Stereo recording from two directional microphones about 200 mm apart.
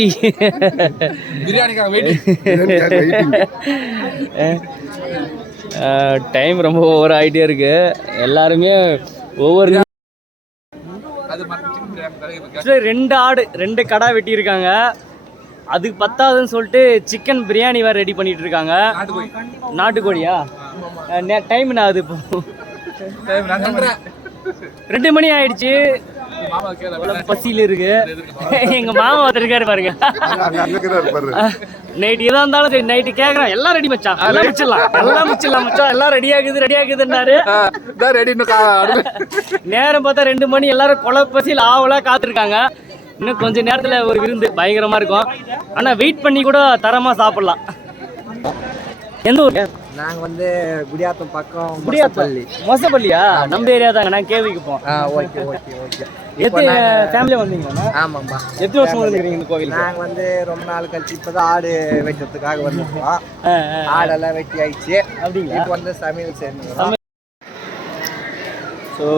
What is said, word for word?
Time ரொம்ப over ஆகிட்டே இருக்கு. எல்லாருமே ஒவ்வொரு ரெண்டு ஆடு ரெண்டு கடா வெட்டியிருக்காங்க. அதுக்கு பத்தாதுன்னு சொல்லிட்டு சிக்கன் பிரியாணி வேறு ரெடி பண்ணிட்டு இருக்காங்க. நாட்டுக்கோழியா? டைம் என்ன ஆகுது இப்போ? ரெண்டு மணி ஆயிடுச்சு. பசியில் இருக்கு. எங்க மாமா வந்துருக்காரு பாருங்க. நைட்டு எதா இருந்தாலும் சரி, நைட்டு கேக்குறேன் எல்லாம் ரெடி மச்சான், எல்லாம் முடிச்சிடலாம், எல்லாம் முடிச்சிடலாம் மச்சான், எல்லாம் ரெடி ஆகுது ரெடி ஆகுதுன்னாரு. நேரம் பார்த்தா ரெண்டு மணி. எல்லாரும் கொலை பசியில் ஆவலா காத்திருக்காங்க. இன்னும் கொஞ்ச நேரத்துல ஒரு விருந்து பயங்கரமா இருக்கும். ஆனா வெயிட் பண்ணி கூட தரமா சாப்பிடலாம். எந்த ஊர்? நாங்க வந்து குடியாத்தம் பக்கம். குடியாத்தப்பள்ளி மொசப்பள்ளியா? நம்ம ஏரியா தாங்க. நான் கேவிக்கு போவோம். Okay okay okay. எத்தனை ஃபேமிலியா வந்தீங்களா? ஆமாம்மா. எத்தனை வருஷம் வந்துருக்கீங்க இந்த கோவில்? நாங்க வந்து ரொம்ப நாள் கழிச்சு இப்பதான் ஆடு வெட்டுறதுக்காக வந்துருக்கோம். ஆடெல்லாம் வெட்டி ஆயிடுச்சு. அப்படிங்களா? இப்போ வந்து சமையல் செய்யணும். ஸோ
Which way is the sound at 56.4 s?
15° right (ahead or behind).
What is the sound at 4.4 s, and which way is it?
Speech, 15° right (ahead or behind).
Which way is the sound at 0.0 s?
Centre (ahead or behind).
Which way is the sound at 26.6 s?
Centre (ahead or behind).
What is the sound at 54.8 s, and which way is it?
A man's voice, 5° left (ahead or behind).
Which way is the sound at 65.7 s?
5° left (ahead or behind).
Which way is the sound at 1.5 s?
35° left (ahead or behind).